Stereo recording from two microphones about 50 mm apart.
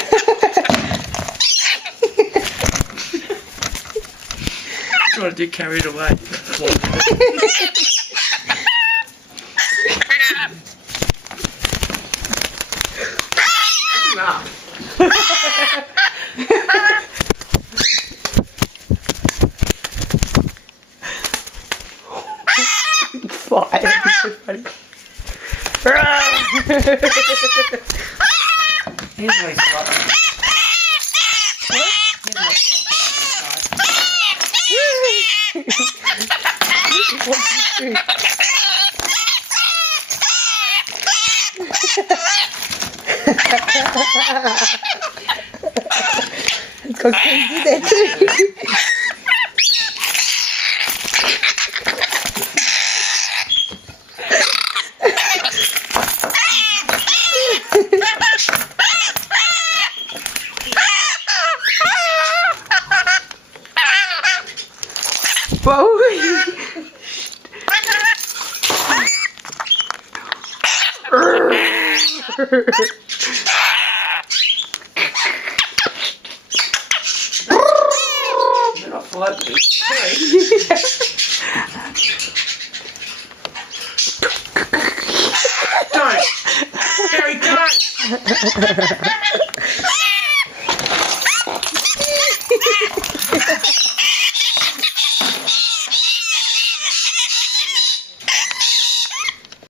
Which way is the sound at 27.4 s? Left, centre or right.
Right.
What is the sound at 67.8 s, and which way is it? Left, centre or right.
Dog, right.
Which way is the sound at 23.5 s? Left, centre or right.
Centre.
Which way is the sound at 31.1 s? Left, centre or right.
Centre.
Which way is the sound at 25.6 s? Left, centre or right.
Right.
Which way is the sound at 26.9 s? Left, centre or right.
Centre.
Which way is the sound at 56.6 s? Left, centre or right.
Right.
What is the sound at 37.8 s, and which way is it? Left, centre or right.
Speech, centre.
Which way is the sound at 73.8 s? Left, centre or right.
Right.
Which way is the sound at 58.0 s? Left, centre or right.
Right.